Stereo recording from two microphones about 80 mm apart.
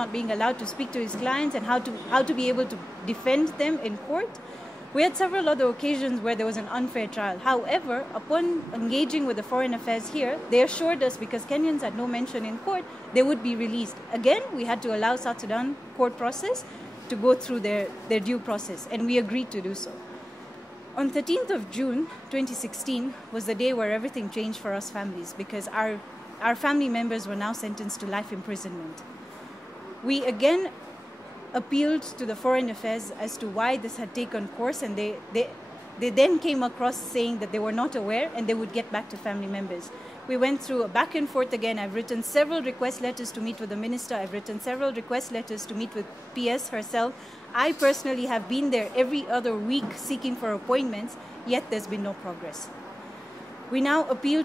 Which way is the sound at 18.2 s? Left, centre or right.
Centre.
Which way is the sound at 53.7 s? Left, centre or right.
Centre.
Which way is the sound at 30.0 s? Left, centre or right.
Centre.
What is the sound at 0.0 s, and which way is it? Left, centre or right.
Speech, centre.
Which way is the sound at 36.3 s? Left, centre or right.
Centre.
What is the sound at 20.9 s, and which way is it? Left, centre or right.
A woman's voice, centre.